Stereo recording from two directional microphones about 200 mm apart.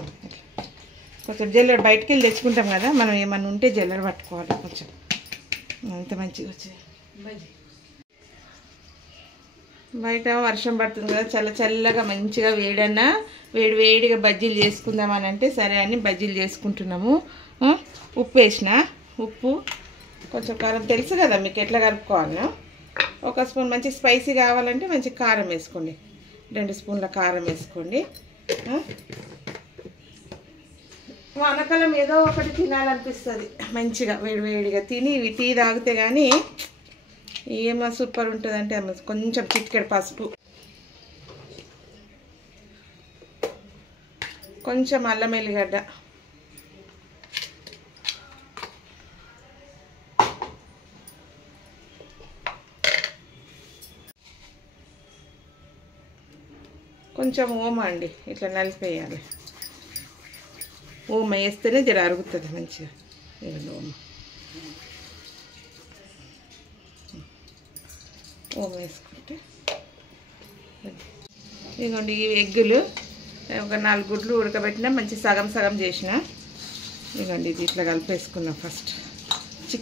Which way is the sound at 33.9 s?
Centre (ahead or behind).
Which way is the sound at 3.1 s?
30° right (ahead or behind).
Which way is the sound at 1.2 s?
35° right (ahead or behind).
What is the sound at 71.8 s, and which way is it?
A woman's voice, 30° right (ahead or behind).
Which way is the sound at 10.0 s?
20° right (ahead or behind).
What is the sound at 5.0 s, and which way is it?
Finger snapping, 20° right (ahead or behind).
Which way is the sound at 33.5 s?
15° left (ahead or behind).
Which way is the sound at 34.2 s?
15° right (ahead or behind).